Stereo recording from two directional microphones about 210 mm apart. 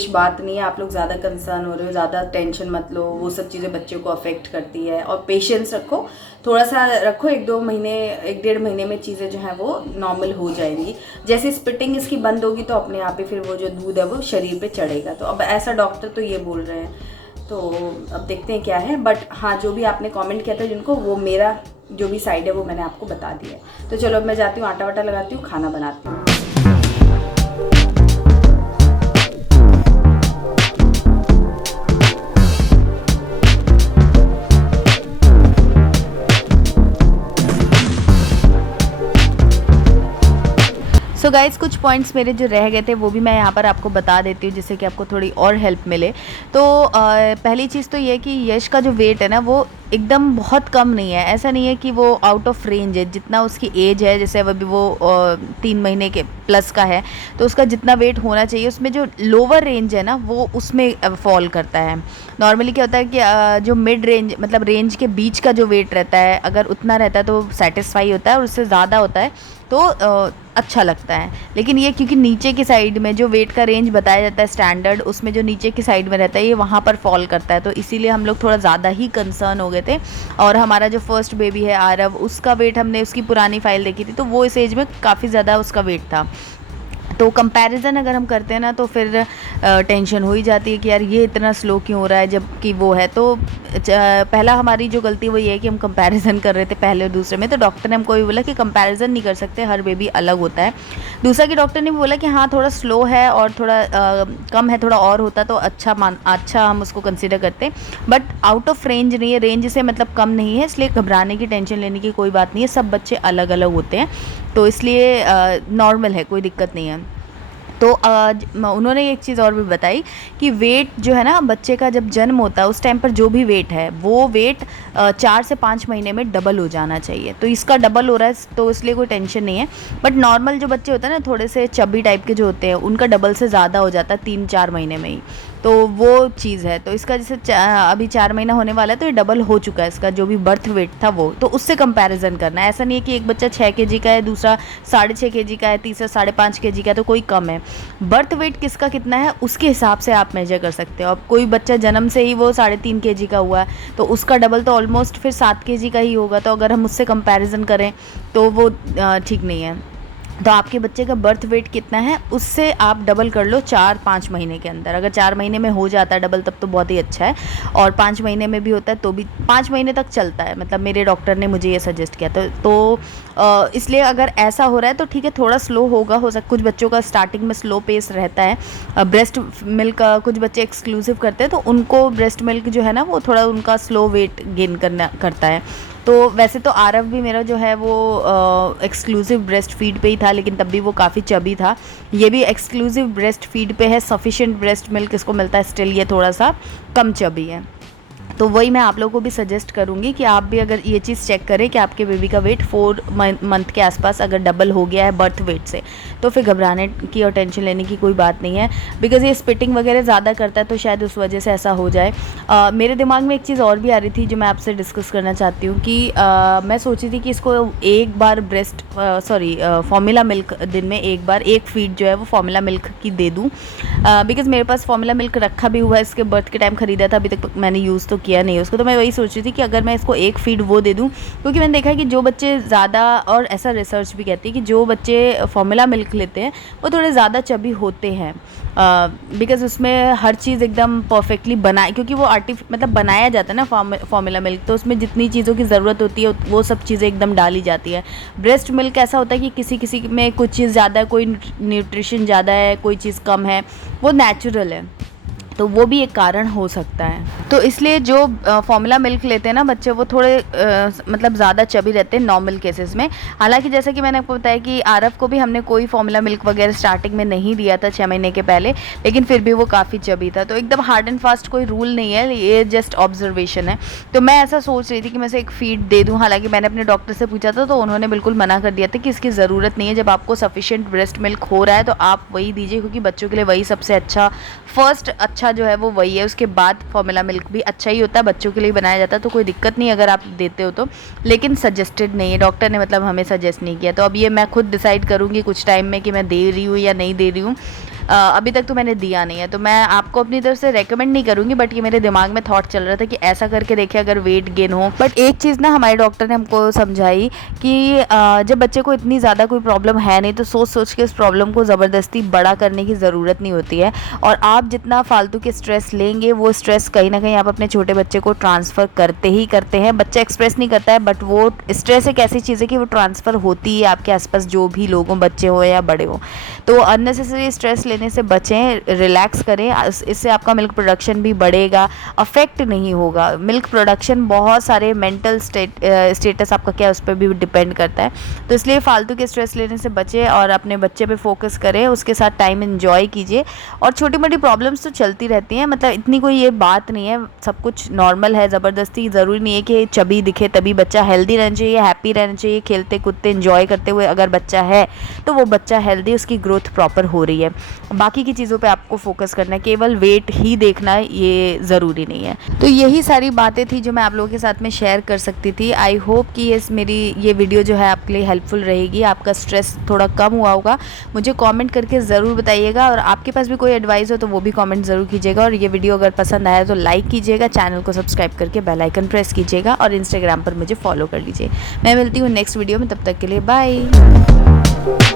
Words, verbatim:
बात नहीं है, आप लोग ज़्यादा कंसर्न हो रहे हो, ज़्यादा टेंशन मत लो, वो सब चीज़ें बच्चे को अफेक्ट करती है। और पेशेंस रखो, थोड़ा सा रखो, एक दो महीने एक डेढ़ महीने में चीज़ें जो हैं वो नॉर्मल हो जाएंगी। जैसे स्पिटिंग इसकी बंद होगी तो अपने आप ही फिर वो जो दूध है वो शरीर पे चढ़ेगा। तो अब ऐसा डॉक्टर तो ये बोल रहे हैं, तो अब देखते हैं क्या है। बट हाँ, जो भी आपने कमेंट किया था जिनको, वो मेरा जो भी साइड है वो मैंने आपको बता दिया है। तो चलो अब मैं जाती हूँ, आटा वाटा लगाती हूँ, खाना बनाती हूँ। सो so गाइज़, कुछ पॉइंट्स मेरे जो रह गए थे वो भी मैं यहाँ पर आपको बता देती हूँ, जिससे कि आपको थोड़ी और हेल्प मिले। तो आ, पहली चीज़ तो ये कि यश का जो वेट है ना वो एकदम बहुत कम नहीं है। ऐसा नहीं है कि वो आउट ऑफ रेंज है, जितना उसकी एज है, जैसे अभी वो आ, तीन महीने के प्लस का है, तो उसका जितना वेट होना चाहिए उसमें जो लोअर रेंज है ना वो उसमें फॉल करता है। नॉर्मली क्या होता है कि आ, जो मिड रेंज मतलब रेंज के बीच का जो वेट रहता है, अगर उतना रहता है तो सेटिस्फाई होता है, और उससे ज़्यादा होता है तो आ, अच्छा लगता है। लेकिन ये क्योंकि नीचे की साइड में जो वेट का रेंज बताया जाता है स्टैंडर्ड, उसमें जो नीचे की साइड में रहता है ये वहाँ पर फॉल करता है, तो इसीलिए हम लोग थोड़ा ज़्यादा ही कंसर्न हो गए थे। और हमारा जो फर्स्ट बेबी है आरव, उसका वेट हमने उसकी पुरानी फाइल देखी थी, तो वो इस एज में काफ़ी ज़्यादा उसका वेट था। तो कंपैरिजन अगर हम करते हैं ना तो फिर टेंशन हो ही जाती है कि यार ये इतना स्लो क्यों हो रहा है जबकि वो है। तो पहला हमारी जो गलती वो ये है कि हम कंपैरिजन कर रहे थे पहले और दूसरे में। तो डॉक्टर ने हमको भी बोला कि कंपैरिजन नहीं कर सकते, हर बेबी अलग होता है। दूसरा कि डॉक्टर ने भी बोला कि हाँ थोड़ा स्लो है और थोड़ा आ, कम है, थोड़ा और होता तो अच्छा मान अच्छा हम उसको कंसिडर करते, बट आउट ऑफ रेंज नहीं है, रेंज से मतलब कम नहीं है, इसलिए घबराने की टेंशन लेने की कोई बात नहीं है। सब बच्चे अलग अलग होते हैं, तो इसलिए नॉर्मल है, कोई दिक्कत नहीं है। तो आज उन्होंने एक चीज़ और भी बताई कि वेट जो है ना बच्चे का जब जन्म होता है उस टाइम पर जो भी वेट है वो वेट चार से पाँच महीने में डबल हो जाना चाहिए। तो इसका डबल हो रहा है तो इसलिए कोई टेंशन नहीं है। बट नॉर्मल जो बच्चे होते हैं ना, थोड़े से चबी टाइप के जो होते हैं, उनका डबल से ज़्यादा हो जाता है तीन चार महीने में ही, तो वो चीज़ है। तो इसका जैसे चा, अभी चार महीना होने वाला है तो ये डबल हो चुका है इसका जो भी बर्थ वेट था वो। तो उससे कंपैरिजन करना है, ऐसा नहीं है कि एक बच्चा छः के जी का है, दूसरा साढ़े छः के जी का है, तीसरा साढ़े पाँच के जी का है, तो कोई कम है। बर्थ वेट किसका कितना है उसके हिसाब से आप मेजर कर सकते हो। अब कोई बच्चा जन्म से ही वो साढ़े तीन के जी का हुआ है तो उसका डबल तो ऑलमोस्ट फिर सात के जी का ही होगा। तो अगर हम उससे कंपैरिजन करें तो वो ठीक नहीं है। तो आपके बच्चे का बर्थ वेट कितना है उससे आप डबल कर लो चार पाँच महीने के अंदर। अगर चार महीने में हो जाता है डबल तब तो बहुत ही अच्छा है, और पाँच महीने में भी होता है तो भी पाँच महीने तक चलता है, मतलब मेरे डॉक्टर ने मुझे ये सजेस्ट किया था। तो इसलिए अगर ऐसा हो रहा है तो ठीक है, थोड़ा स्लो होगा, हो सकता कुछ बच्चों का स्टार्टिंग में स्लो पेस रहता है। ब्रेस्ट मिल्क कुछ बच्चे एक्सक्लूसिव करते हैं तो उनको ब्रेस्ट मिल्क जो है ना वो थोड़ा उनका स्लो वेट गेन करना करता है। तो वैसे तो आरव भी मेरा जो है वो एक्सक्लूसिव ब्रेस्ट फीड पे ही था, लेकिन तब भी वो काफ़ी चबी था। ये भी एक्सक्लूसिव ब्रेस्ट फीड पे है, सफिशिएंट ब्रेस्ट मिल्क इसको मिलता है, स्टिल ये थोड़ा सा कम चबी है। तो वही मैं आप लोगों को भी सजेस्ट करूँगी कि आप भी अगर ये चीज़ चेक करें कि आपके बेबी का वेट फोर मंथ के आसपास अगर डबल हो गया है बर्थ वेट से, तो फिर घबराने की और टेंशन लेने की कोई बात नहीं है, बिकॉज़ ये स्पिटिंग वगैरह ज़्यादा करता है तो शायद उस वजह से ऐसा हो जाए। आ, मेरे दिमाग में एक चीज़ और भी आ रही थी जो मैं आपसे डिस्कस करना चाहती हूँ कि आ, मैं सोची थी कि इसको एक बार ब्रेस्ट सॉरी फॉर्मूला मिल्क दिन में एक बार एक फीड जो है वो फॉर्मूला मिल्क की दे दूँ, बिकॉज़ मेरे पास फॉर्मूला मिल्क रखा भी हुआ है, इसके बर्थ के टाइम ख़रीदा था, अभी तक मैंने यूज़ तो किया नहीं उसको। तो मैं वही सोच रही थी कि अगर मैं इसको एक फीड वो दे दूं, क्योंकि मैंने देखा है कि जो बच्चे ज़्यादा, और ऐसा रिसर्च भी कहती है कि जो बच्चे फॉर्मूला मिल्क लेते हैं वो थोड़े ज़्यादा चबी होते हैं, बिकॉज़ uh, उसमें हर चीज़ एकदम परफेक्टली बनाए, क्योंकि वो आर्टिफ मतलब बनाया जाता है ना फॉर्मूला मिल्क, तो उसमें जितनी चीज़ों की ज़रूरत होती है वो सब चीज़ें एकदम डाली जाती है। ब्रेस्ट मिल्क ऐसा होता है कि किसी किसी में कुछ चीज़ ज़्यादा है, कोई न्यूट्रिशन ज़्यादा है, कोई चीज़ कम है, वो नेचुरल है, तो वो भी एक कारण हो सकता है। तो इसलिए जो फॉर्मूला मिल्क लेते हैं ना बच्चे, वो थोड़े आ, मतलब ज़्यादा चबी रहते हैं नॉर्मल केसेस में। हालांकि जैसा कि मैंने आपको बताया कि आरव को भी हमने कोई फॉर्मूला मिल्क वगैरह स्टार्टिंग में नहीं दिया था छः महीने के पहले, लेकिन फिर भी वो काफ़ी चबी था। तो एकदम हार्ड एंड फास्ट कोई रूल नहीं है, ये जस्ट ऑब्जर्वेशन है। तो मैं ऐसा सोच रही थी कि मैं से एक फीड दे दूँ। हालाँकि मैंने अपने डॉक्टर से पूछा था तो उन्होंने बिल्कुल मना कर दिया था कि इसकी ज़रूरत नहीं है, जब आपको सफिशिएंट ब्रेस्ट मिल्क हो रहा है तो आप वही दीजिए, क्योंकि बच्चों के लिए वही सबसे अच्छा, फर्स्ट अच्छा जो है वो वही है, उसके बाद फॉर्मूला मिल्क भी अच्छा ही होता है, बच्चों के लिए बनाया जाता है, तो कोई दिक्कत नहीं अगर आप देते हो तो, लेकिन सजेस्टेड नहीं है, डॉक्टर ने मतलब हमें सजेस्ट नहीं किया। तो अब ये मैं खुद डिसाइड करूँगी कुछ टाइम में कि मैं दे रही हूँ या नहीं दे रही हूँ। Uh, अभी तक तो मैंने दिया नहीं है, तो मैं आपको अपनी तरफ से रेकमेंड नहीं करूँगी, बट ये मेरे दिमाग में थॉट चल रहा था कि ऐसा करके देखें अगर वेट गेन हो। बट एक चीज़ ना हमारे डॉक्टर ने हमको समझाई कि uh, जब बच्चे को इतनी ज़्यादा कोई प्रॉब्लम है नहीं तो सोच सोच के इस प्रॉब्लम को ज़बरदस्ती बड़ा करने की ज़रूरत नहीं होती है, और आप जितना फालतू के स्ट्रेस लेंगे वो स्ट्रेस कहीं ना कहीं आप अपने छोटे बच्चे को ट्रांसफ़र करते ही करते हैं। बच्चा एक्सप्रेस नहीं करता है, बट वो स्ट्रेस एक ऐसी चीज़ है कि वो ट्रांसफ़र होती है आपके आसपास जो भी लोग हों, बच्चे हो या बड़े हो। तो अननेसेसरी स्ट्रेस लेने से बचें, रिलैक्स करें, इससे आपका मिल्क प्रोडक्शन भी बढ़ेगा, अफेक्ट नहीं होगा। मिल्क प्रोडक्शन बहुत सारे मेंटल स्टेट स्टेटस आपका क्या है उस पर भी डिपेंड करता है, तो इसलिए फालतू के स्ट्रेस लेने से बचें और अपने बच्चे पे फोकस करें, उसके साथ टाइम एंजॉय कीजिए। और छोटी मोटी प्रॉब्लम्स तो चलती रहती हैं, मतलब इतनी कोई ये बात नहीं है, सब कुछ नॉर्मल है। ज़बरदस्ती ज़रूरी नहीं है कि चबी दिखे तभी बच्चा हेल्दी रहना चाहिए, हैप्पी रहना चाहिए, खेलते कूदते एंजॉय करते हुए अगर बच्चा है तो वो बच्चा हेल्दी, उसकी ग्रोथ प्रॉपर हो रही है। बाकी की चीज़ों पे आपको फोकस करना है, केवल वेट ही देखना है ये ज़रूरी नहीं है। तो यही सारी बातें थी जो मैं आप लोगों के साथ में शेयर कर सकती थी। आई होप कि इस मेरी ये वीडियो जो है आपके लिए हेल्पफुल रहेगी, आपका स्ट्रेस थोड़ा कम हुआ होगा। मुझे कमेंट करके ज़रूर बताइएगा, और आपके पास भी कोई एडवाइस हो तो वो भी कमेंट ज़रूर कीजिएगा। और ये वीडियो अगर पसंद आया तो लाइक कीजिएगा, चैनल को सब्सक्राइब करके बेल आइकन प्रेस कीजिएगा, और इंस्टाग्राम पर मुझे फॉलो कर लीजिए। मैं मिलती हूँ नेक्स्ट वीडियो में, तब तक के लिए बाय।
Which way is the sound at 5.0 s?
10° left (ahead or behind).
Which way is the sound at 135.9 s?
35° right (ahead or behind).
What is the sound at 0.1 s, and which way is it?
A woman's voice, 5° left (ahead or behind).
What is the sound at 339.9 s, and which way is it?
Speech, 30° right (ahead or behind).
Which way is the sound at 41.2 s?
25° right (ahead or behind).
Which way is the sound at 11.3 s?
10° left (ahead or behind).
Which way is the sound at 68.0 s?
35° right (ahead or behind).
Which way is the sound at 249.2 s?
25° right (ahead or behind).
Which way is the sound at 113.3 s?
30° right (ahead or behind).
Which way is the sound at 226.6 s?
30° right (ahead or behind).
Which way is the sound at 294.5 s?
25° right (ahead or behind).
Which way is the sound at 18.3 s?
10° left (ahead or behind).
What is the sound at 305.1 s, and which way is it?
Speech, 50° right (ahead or behind).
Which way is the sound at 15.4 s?
10° left (ahead or behind).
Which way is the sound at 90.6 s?
30° right (ahead or behind).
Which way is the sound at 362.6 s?
35° right (ahead or behind).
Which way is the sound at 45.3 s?
30° right (ahead or behind).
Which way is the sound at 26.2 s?
Centre (ahead or behind).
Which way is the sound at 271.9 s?
30° right (ahead or behind).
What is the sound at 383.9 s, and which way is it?
Music, centre (ahead or behind).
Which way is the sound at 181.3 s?
30° right (ahead or behind).